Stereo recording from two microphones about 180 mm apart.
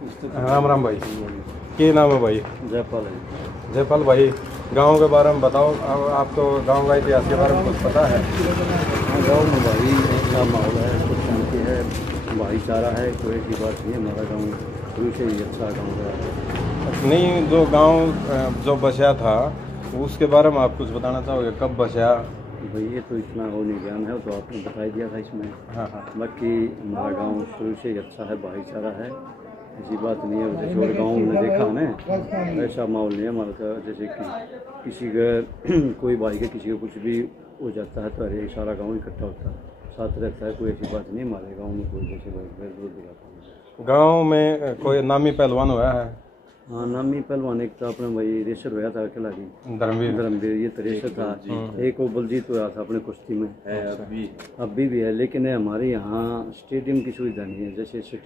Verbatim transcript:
राम राम भाई, क्या नाम है भाई? जयपाल है। जयपाल भाई, गांव के बारे में बताओ। आपको गांव का इतिहास के बारे में कुछ पता है? गांव में भाई अच्छा माहौल है, कुछ शांति है, भाईचारा है, कोई की बात नहीं है। हमारा गाँव शुरू से ही अच्छा गाँव है। नहीं, जो गाँव जो बसा था उसके बारे में आप कुछ बताना चाहोगे? कब बसा? भाई ये तो इतना वो नहीं ज्ञान है, तो आपने बता दिया था इसमें। हाँ हाँ। बाकी हमारा गाँव शुरू से ही अच्छा है, भाईचारा है, ऐसी बात नहीं है। जैसे और गाँव में देखा ना, ऐसा माहौल नहीं है हमारा का। जैसे कि किसी का कोई भाई के किसी को कुछ भी हो जाता है तो अरे सारा गाँव इकट्ठा होता है, साथ रहता है। कोई ऐसी बात नहीं हमारे गाँव में, कोई जैसे भाई गाँव में कोई नामी पहलवान हुआ है? हाँ, नामी पहलवान एक तो अपने भाई रेसर हुआ था खिलाड़ी, धर्मवीर धर्मवीर ये तो रेसर था। एक वो बलजीत हुआ था अपने कुश्ती में, है अभी भी है। लेकिन हमारे यहाँ स्टेडियम की सुविधा नहीं है। जैसे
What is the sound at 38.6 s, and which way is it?
Speech, 15° right (ahead or behind).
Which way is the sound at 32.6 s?
10° right (ahead or behind).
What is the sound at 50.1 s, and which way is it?
Speech, 10° right (ahead or behind).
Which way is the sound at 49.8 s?
5° left (ahead or behind).